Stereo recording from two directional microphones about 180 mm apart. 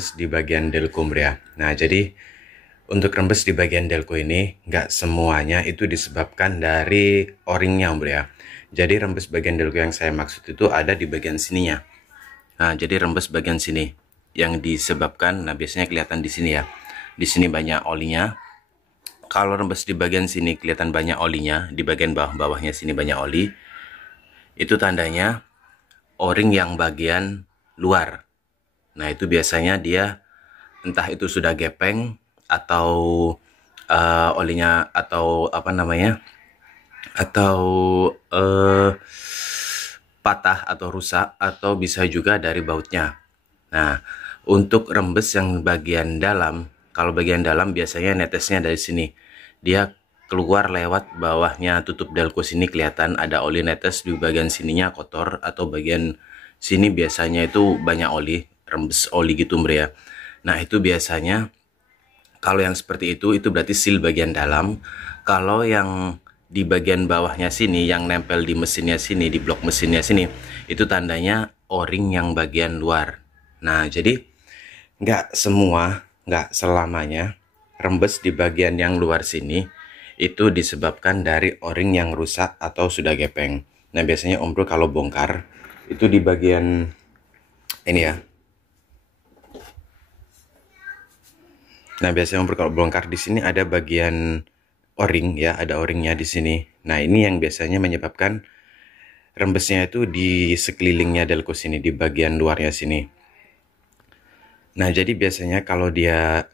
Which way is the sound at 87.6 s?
Centre (ahead or behind).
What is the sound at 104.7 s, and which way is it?
Speech, centre (ahead or behind).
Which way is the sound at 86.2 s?
35° left (ahead or behind).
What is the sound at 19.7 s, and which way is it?
Speech, centre (ahead or behind).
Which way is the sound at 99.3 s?
Centre (ahead or behind).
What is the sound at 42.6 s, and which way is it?
Speech, 5° right (ahead or behind).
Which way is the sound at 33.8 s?
5° right (ahead or behind).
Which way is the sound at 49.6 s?
Centre (ahead or behind).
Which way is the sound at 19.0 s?
Centre (ahead or behind).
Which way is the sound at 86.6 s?
60° left (ahead or behind).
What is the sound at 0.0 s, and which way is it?
Speech, 5° right (ahead or behind).